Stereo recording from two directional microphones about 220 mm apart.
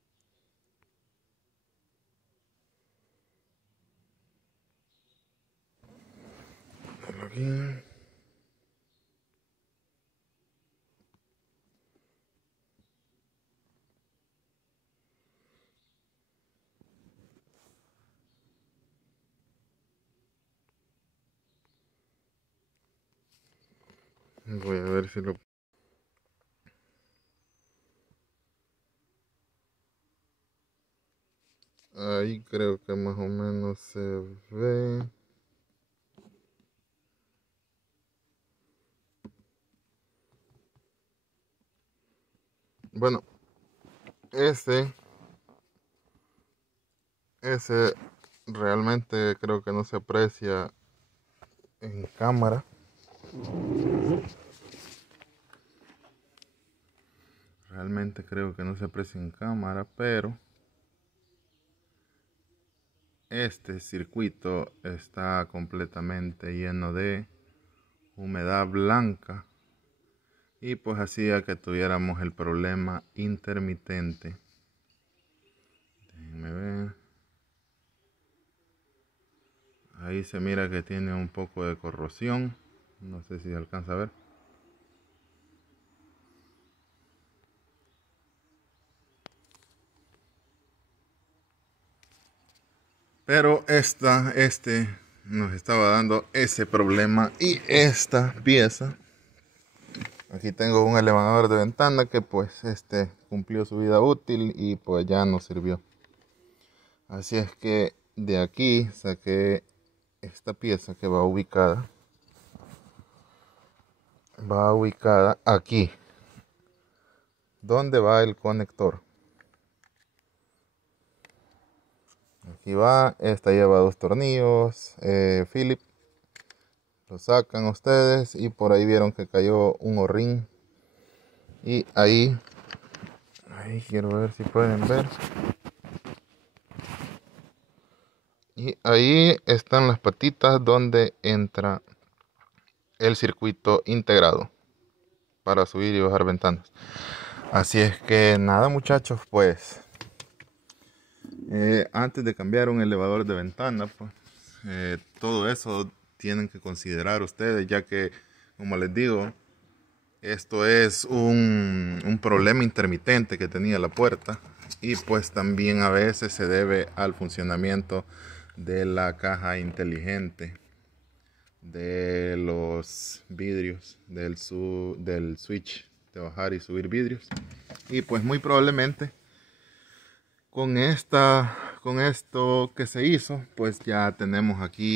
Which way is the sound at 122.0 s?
10° right (ahead or behind).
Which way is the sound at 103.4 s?
10° right (ahead or behind).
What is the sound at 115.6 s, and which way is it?
Speech, centre (ahead or behind).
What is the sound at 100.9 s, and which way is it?
Speech, 5° left (ahead or behind).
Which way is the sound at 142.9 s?
5° right (ahead or behind).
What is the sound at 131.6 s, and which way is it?
Speech, 15° right (ahead or behind).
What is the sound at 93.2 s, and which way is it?
Speech, 10° right (ahead or behind).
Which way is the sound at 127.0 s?
10° right (ahead or behind).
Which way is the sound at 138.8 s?
5° right (ahead or behind).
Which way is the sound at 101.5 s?
15° left (ahead or behind).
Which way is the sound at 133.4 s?
10° right (ahead or behind).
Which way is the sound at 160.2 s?
Centre (ahead or behind).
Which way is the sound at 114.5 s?
10° right (ahead or behind).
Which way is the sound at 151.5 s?
15° right (ahead or behind).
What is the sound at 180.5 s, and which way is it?
Speech, 10° right (ahead or behind).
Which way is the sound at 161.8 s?
5° left (ahead or behind).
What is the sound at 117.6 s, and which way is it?
Speech, 15° right (ahead or behind).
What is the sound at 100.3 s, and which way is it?
Speech, 10° right (ahead or behind).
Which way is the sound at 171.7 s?
Centre (ahead or behind).